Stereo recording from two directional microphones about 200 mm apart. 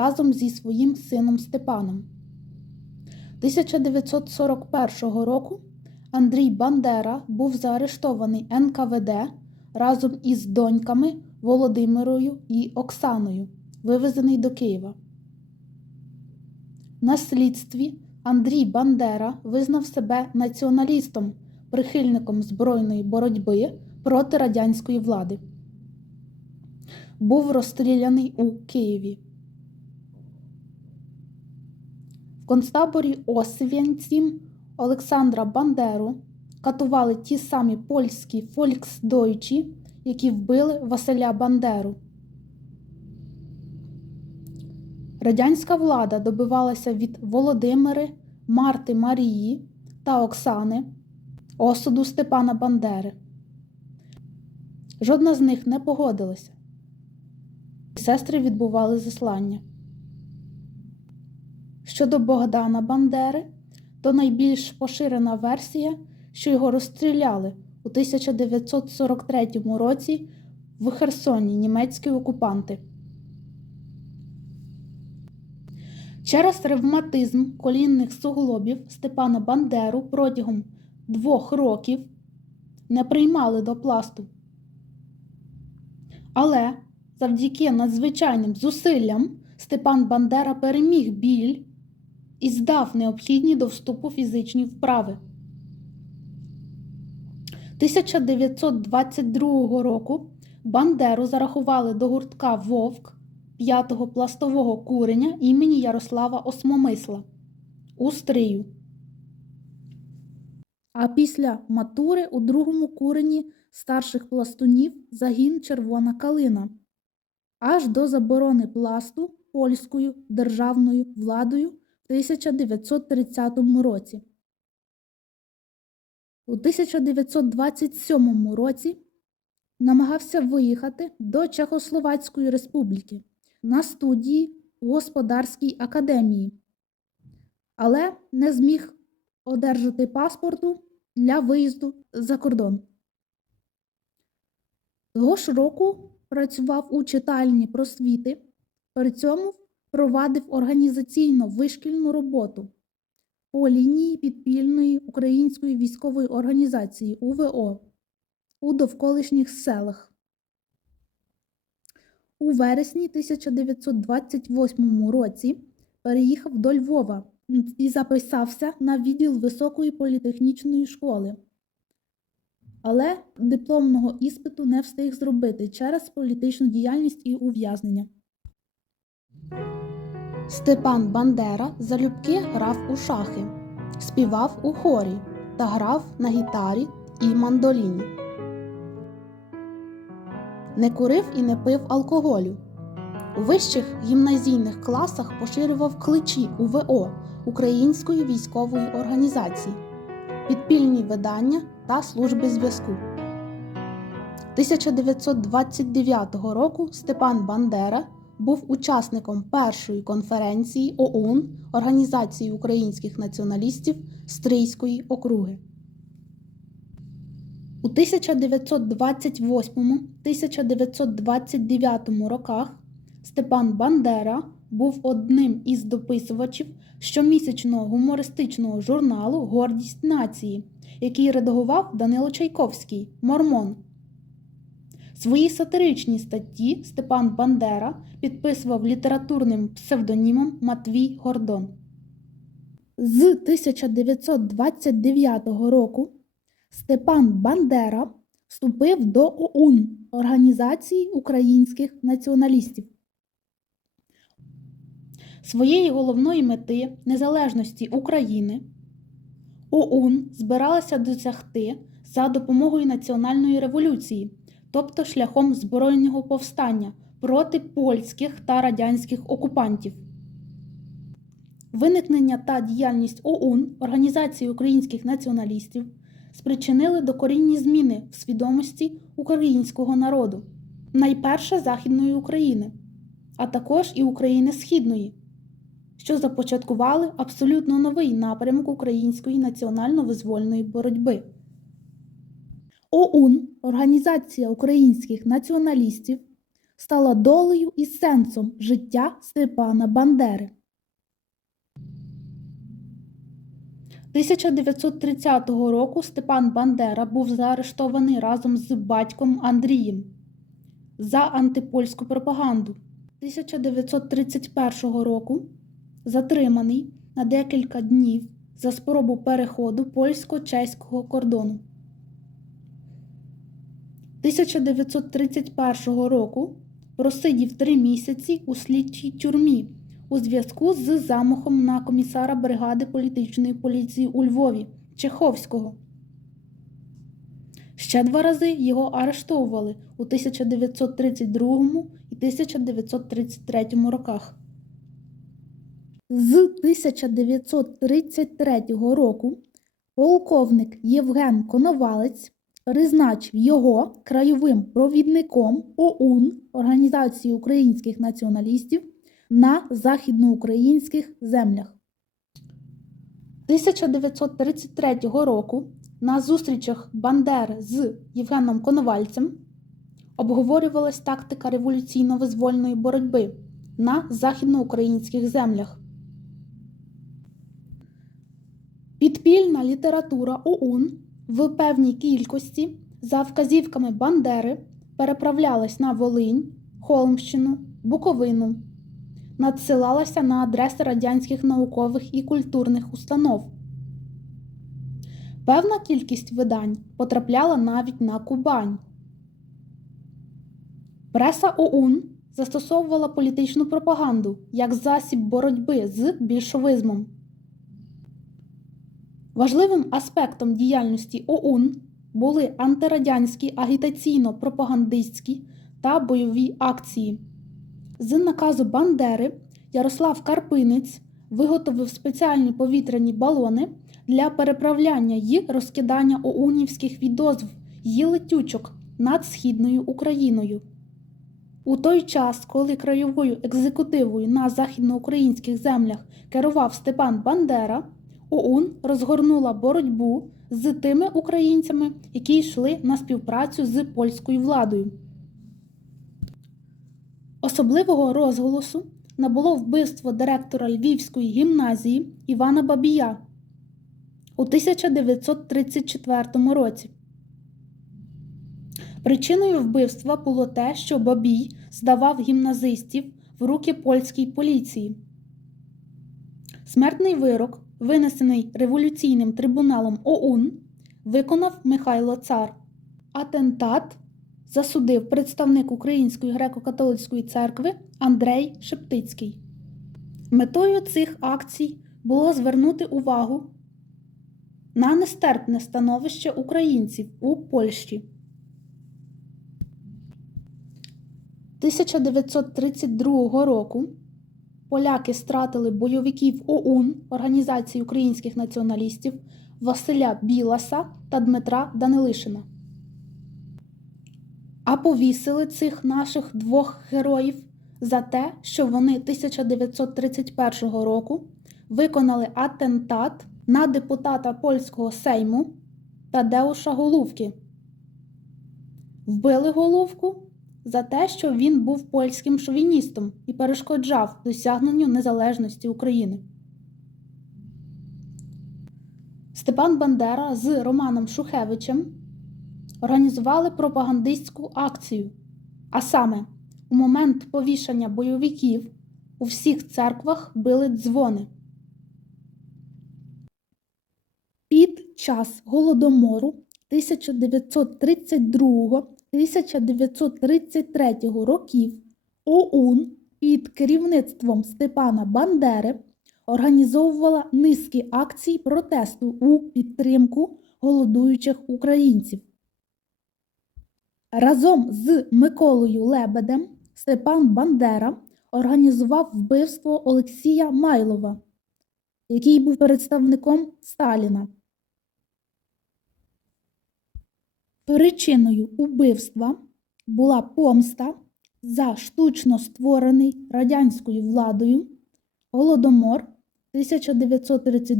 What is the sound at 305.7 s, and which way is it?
A woman's voice, 35° left (ahead or behind).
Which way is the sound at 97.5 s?
30° left (ahead or behind).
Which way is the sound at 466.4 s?
35° left (ahead or behind).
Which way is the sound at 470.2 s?
30° left (ahead or behind).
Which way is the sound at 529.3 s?
30° left (ahead or behind).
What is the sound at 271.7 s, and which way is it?
Speech, 30° left (ahead or behind).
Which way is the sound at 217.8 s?
30° left (ahead or behind).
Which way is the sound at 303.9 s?
35° left (ahead or behind).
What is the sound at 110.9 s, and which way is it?
Speech, 45° left (ahead or behind).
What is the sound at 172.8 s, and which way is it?
A woman's voice, 40° left (ahead or behind).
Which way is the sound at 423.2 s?
30° left (ahead or behind).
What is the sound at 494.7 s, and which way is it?
Speech, 25° left (ahead or behind).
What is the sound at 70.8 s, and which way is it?
A woman's voice, 25° left (ahead or behind).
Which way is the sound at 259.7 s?
30° left (ahead or behind).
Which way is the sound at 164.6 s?
45° left (ahead or behind).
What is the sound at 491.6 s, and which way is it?
A woman's voice, 25° left (ahead or behind).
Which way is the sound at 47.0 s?
25° left (ahead or behind).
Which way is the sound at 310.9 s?
35° left (ahead or behind).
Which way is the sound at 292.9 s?
35° left (ahead or behind).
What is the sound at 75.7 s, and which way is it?
A woman's voice, 30° left (ahead or behind).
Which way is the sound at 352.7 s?
40° left (ahead or behind).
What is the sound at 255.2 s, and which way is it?
A woman's voice, 30° left (ahead or behind).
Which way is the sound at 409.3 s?
30° left (ahead or behind).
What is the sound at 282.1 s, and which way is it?
A woman's voice, 30° left (ahead or behind).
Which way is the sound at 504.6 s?
30° left (ahead or behind).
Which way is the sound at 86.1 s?
30° left (ahead or behind).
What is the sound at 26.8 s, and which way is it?
A woman's voice, 20° left (ahead or behind).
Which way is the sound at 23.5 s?
20° left (ahead or behind).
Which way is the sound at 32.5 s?
25° left (ahead or behind).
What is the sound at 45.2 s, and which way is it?
A woman's voice, 25° left (ahead or behind).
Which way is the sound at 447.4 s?
30° left (ahead or behind).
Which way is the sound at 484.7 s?
35° left (ahead or behind).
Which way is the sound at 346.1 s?
40° left (ahead or behind).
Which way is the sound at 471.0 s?
30° left (ahead or behind).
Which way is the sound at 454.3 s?
30° left (ahead or behind).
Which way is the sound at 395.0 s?
25° left (ahead or behind).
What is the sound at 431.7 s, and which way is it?
A woman's voice, 30° left (ahead or behind).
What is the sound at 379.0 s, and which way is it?
A woman's voice, 25° left (ahead or behind).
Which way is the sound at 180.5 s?
25° left (ahead or behind).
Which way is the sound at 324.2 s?
35° left (ahead or behind).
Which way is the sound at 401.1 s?
30° left (ahead or behind).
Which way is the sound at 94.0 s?
30° left (ahead or behind).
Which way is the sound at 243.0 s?
35° left (ahead or behind).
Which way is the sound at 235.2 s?
30° left (ahead or behind).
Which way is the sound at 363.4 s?
25° left (ahead or behind).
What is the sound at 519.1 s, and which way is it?
A woman's voice, 30° left (ahead or behind).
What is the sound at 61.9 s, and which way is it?
A woman's voice, 25° left (ahead or behind).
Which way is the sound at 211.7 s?
20° left (ahead or behind).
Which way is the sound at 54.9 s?
25° left (ahead or behind).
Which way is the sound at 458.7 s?
30° left (ahead or behind).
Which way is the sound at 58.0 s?
25° left (ahead or behind).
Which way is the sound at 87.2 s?
30° left (ahead or behind).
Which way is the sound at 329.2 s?
35° left (ahead or behind).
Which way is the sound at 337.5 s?
35° left (ahead or behind).